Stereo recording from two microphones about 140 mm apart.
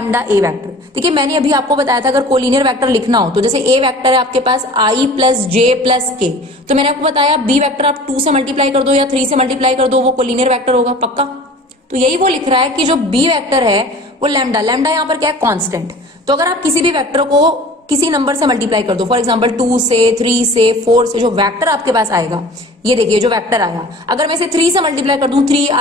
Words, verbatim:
Lambda ए vector. देखिए मैंने अभी आपको बताया था अगर कोलिनियर वेक्टर लिखना हो तो जैसे ए वेक्टर है आपके पास आई प्लस जे प्लस के, तो मैंने आपको बताया बी वेक्टर आप टू से मल्टीप्लाई कर दो या थ्री से मल्टीप्लाई कर दो वो कोलिनियर वेक्टर होगा पक्का। तो यही वो लिख रहा है कि जो बी वेक्टर है वो लैम्डा, लैम्डा यहाँ पर क्या है कांस्टेंट। तो अगर आप किसी भी वेक्टर को किसी नंबर से मल्टीप्लाई कर दो, फॉर एग्जांपल टू से, थ्री से, फोर से, जो वेक्टर आपके पास आएगा, ये देखिए जो वेक्टर आया, अगर मैं इसे थ्री से मल्टीप्लाई कर दूं, थ्री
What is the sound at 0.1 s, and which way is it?
A woman's voice, 15° right (ahead or behind).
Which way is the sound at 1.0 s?
30° right (ahead or behind).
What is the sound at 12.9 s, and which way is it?
A woman's voice, 35° right (ahead or behind).